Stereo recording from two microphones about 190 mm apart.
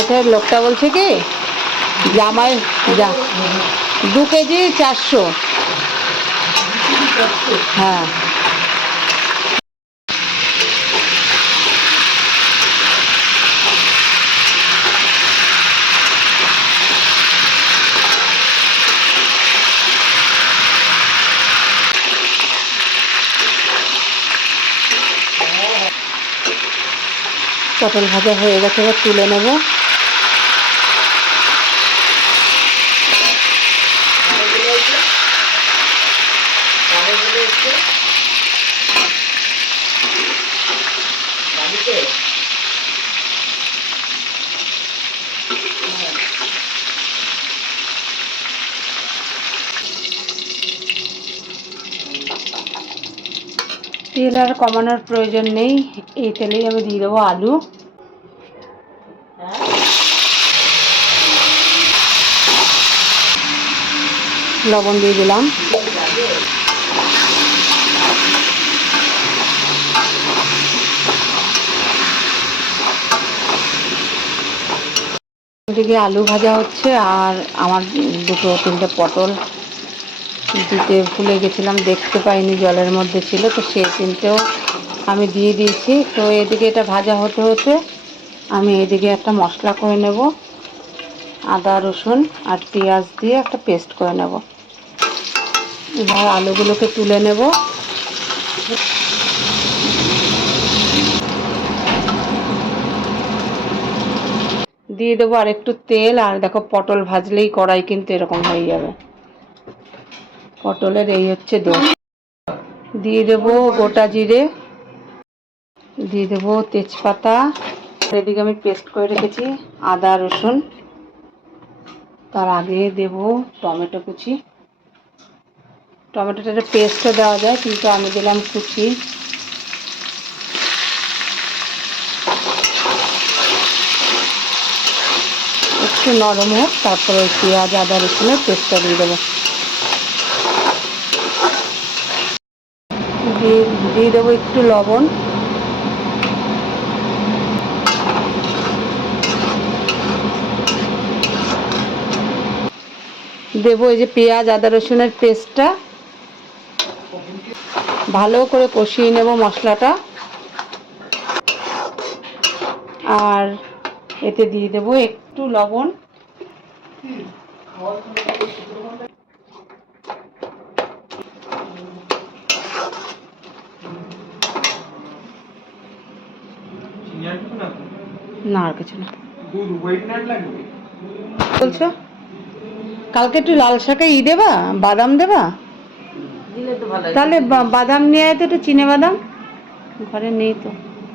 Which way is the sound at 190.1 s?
10° left (ahead or behind).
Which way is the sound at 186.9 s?
10° left (ahead or behind).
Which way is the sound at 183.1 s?
25° left (ahead or behind).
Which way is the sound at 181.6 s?
15° left (ahead or behind).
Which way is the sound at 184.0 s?
20° left (ahead or behind).